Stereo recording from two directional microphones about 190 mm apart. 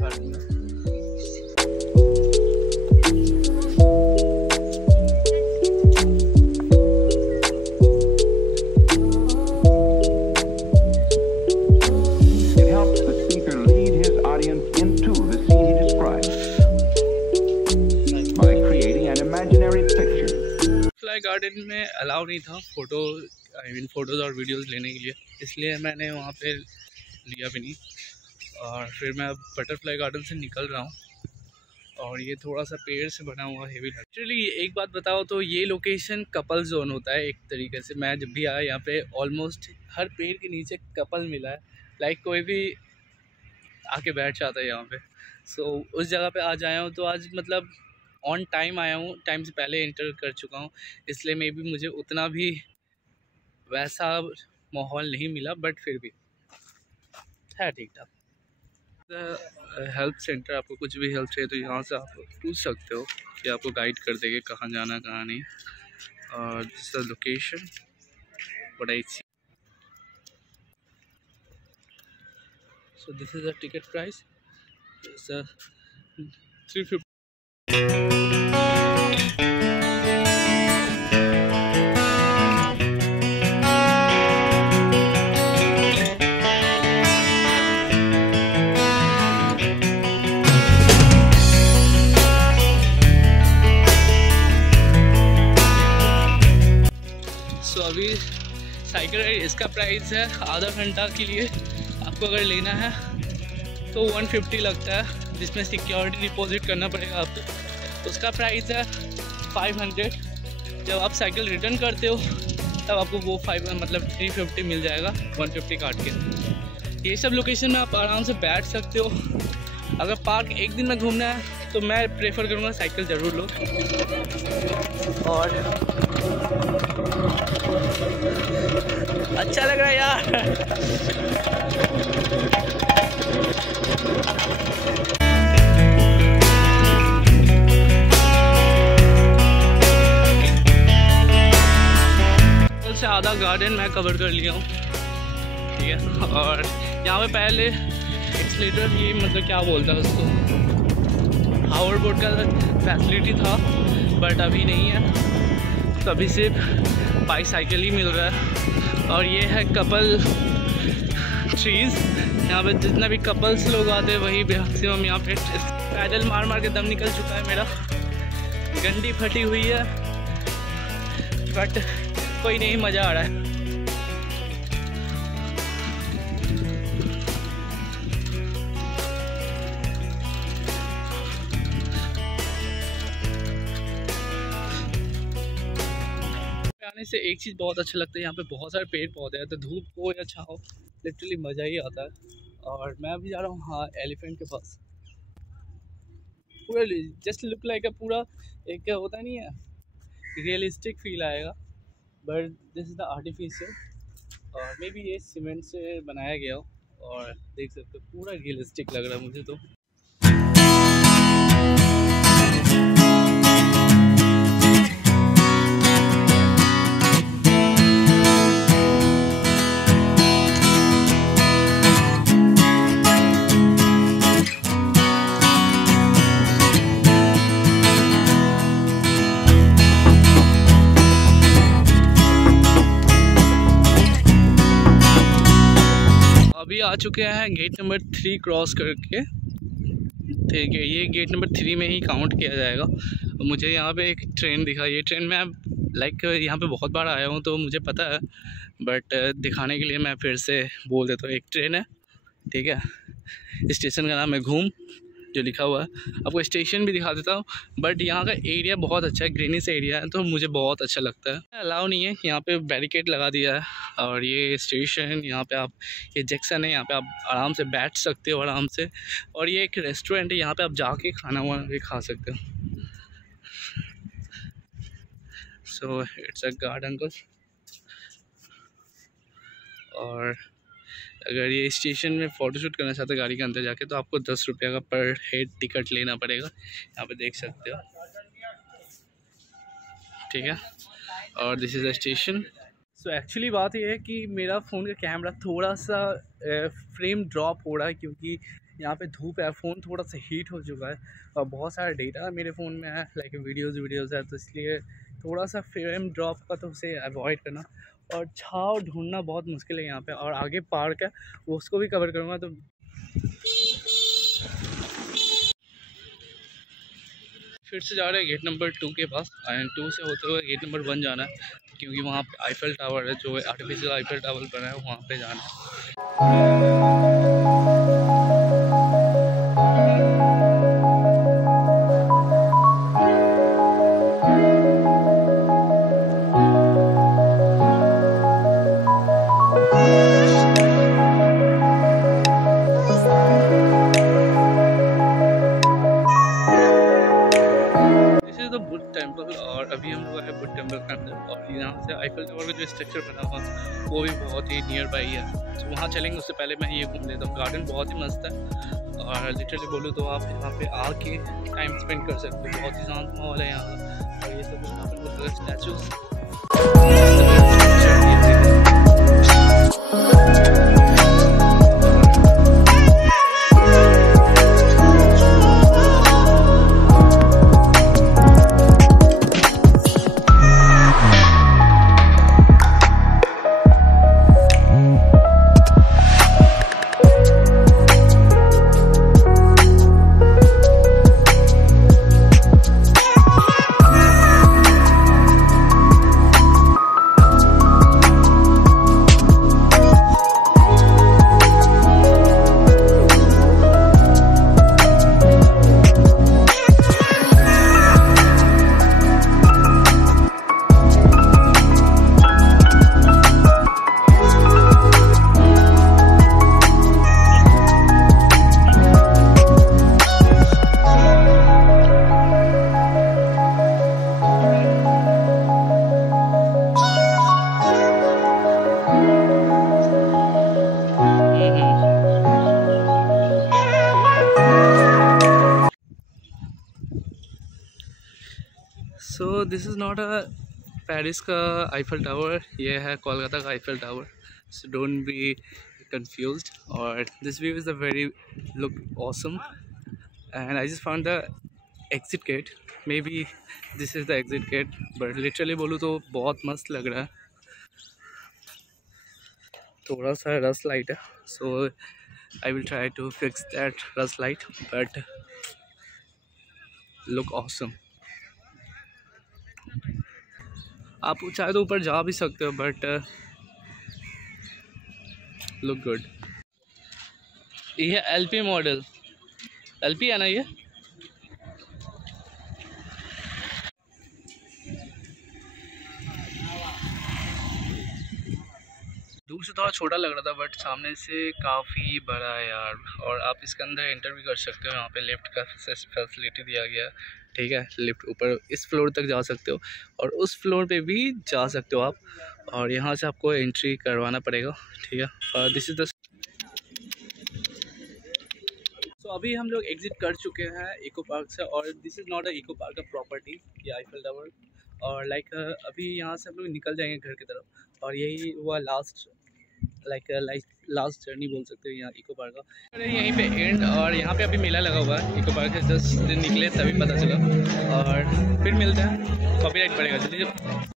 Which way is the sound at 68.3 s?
20° left (ahead or behind).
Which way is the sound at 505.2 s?
10° right (ahead or behind).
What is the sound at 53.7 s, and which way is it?
Speech, centre (ahead or behind).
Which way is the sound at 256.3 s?
10° left (ahead or behind).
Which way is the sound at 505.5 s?
Centre (ahead or behind).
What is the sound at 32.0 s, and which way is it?
A man's voice, centre (ahead or behind).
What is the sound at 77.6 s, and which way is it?
Music, centre (ahead or behind).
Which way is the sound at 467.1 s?
Centre (ahead or behind).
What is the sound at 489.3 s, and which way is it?
Speech, 10° left (ahead or behind).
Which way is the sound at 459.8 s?
5° left (ahead or behind).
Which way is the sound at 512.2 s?
Centre (ahead or behind).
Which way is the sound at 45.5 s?
10° left (ahead or behind).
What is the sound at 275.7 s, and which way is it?
Speech, 5° left (ahead or behind).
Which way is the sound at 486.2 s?
40° left (ahead or behind).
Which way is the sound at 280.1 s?
5° right (ahead or behind).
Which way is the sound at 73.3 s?
5° right (ahead or behind).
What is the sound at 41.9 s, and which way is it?
A man's voice, centre (ahead or behind).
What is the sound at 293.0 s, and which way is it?
Speech, 10° left (ahead or behind).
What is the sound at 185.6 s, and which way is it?
Speech, centre (ahead or behind).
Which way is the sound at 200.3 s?
5° left (ahead or behind).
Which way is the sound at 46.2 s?
5° right (ahead or behind).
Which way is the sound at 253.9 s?
10° left (ahead or behind).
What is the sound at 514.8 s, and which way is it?
Speech, 10° left (ahead or behind).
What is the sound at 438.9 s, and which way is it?
Speech, centre (ahead or behind).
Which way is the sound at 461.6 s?
Centre (ahead or behind).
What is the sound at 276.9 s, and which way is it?
Speech, 15° left (ahead or behind).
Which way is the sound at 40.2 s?
20° right (ahead or behind).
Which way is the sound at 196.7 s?
Centre (ahead or behind).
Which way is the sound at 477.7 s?
5° left (ahead or behind).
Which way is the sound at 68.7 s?
Centre (ahead or behind).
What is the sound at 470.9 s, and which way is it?
Speech, centre (ahead or behind).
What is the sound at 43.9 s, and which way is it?
A man's voice, centre (ahead or behind).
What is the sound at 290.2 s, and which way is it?
Speech, 5° left (ahead or behind).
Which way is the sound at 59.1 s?
5° right (ahead or behind).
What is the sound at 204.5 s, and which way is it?
Speech, centre (ahead or behind).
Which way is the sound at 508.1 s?
5° left (ahead or behind).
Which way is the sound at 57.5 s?
10° left (ahead or behind).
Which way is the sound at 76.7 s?
Centre (ahead or behind).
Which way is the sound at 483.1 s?
5° left (ahead or behind).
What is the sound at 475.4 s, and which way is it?
Speech, centre (ahead or behind).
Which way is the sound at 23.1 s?
Centre (ahead or behind).